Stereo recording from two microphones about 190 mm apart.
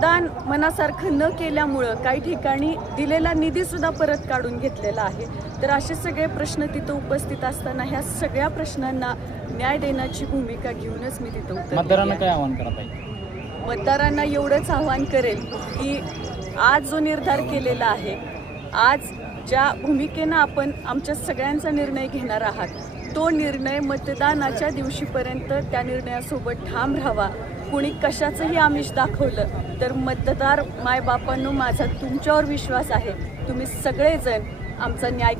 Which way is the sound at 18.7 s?
5° left (ahead or behind).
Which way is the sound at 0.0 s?
5° left (ahead or behind).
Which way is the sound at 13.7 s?
Centre (ahead or behind).